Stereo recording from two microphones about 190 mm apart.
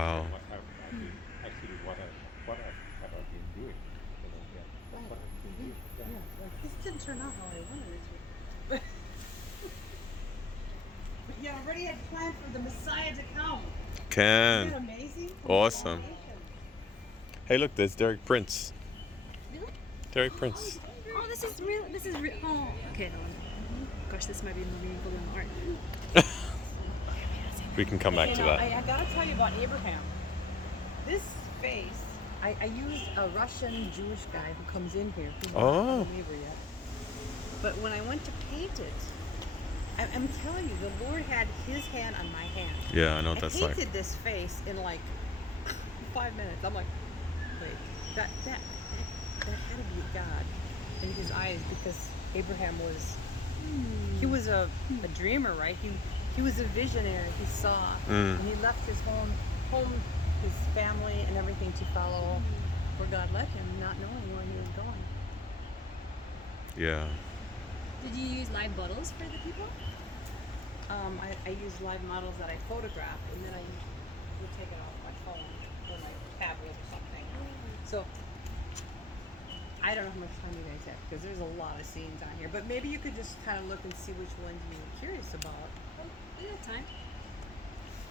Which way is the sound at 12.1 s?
55° left (ahead or behind).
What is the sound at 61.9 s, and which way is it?
Speech, 50° left (ahead or behind).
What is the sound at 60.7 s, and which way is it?
Speech, 35° left (ahead or behind).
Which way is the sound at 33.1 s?
50° left (ahead or behind).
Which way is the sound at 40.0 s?
35° left (ahead or behind).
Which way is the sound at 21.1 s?
40° left (ahead or behind).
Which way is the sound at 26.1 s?
Centre (ahead or behind).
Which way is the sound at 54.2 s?
35° left (ahead or behind).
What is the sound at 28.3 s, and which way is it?
Speech, 40° left (ahead or behind).